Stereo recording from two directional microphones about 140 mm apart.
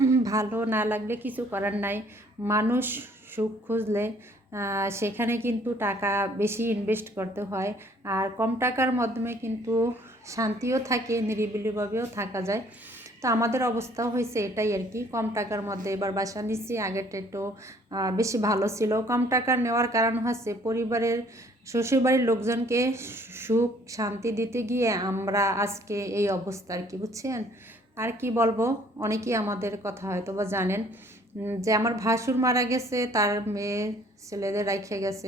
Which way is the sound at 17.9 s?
25° right (ahead or behind).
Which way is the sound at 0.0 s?
25° right (ahead or behind).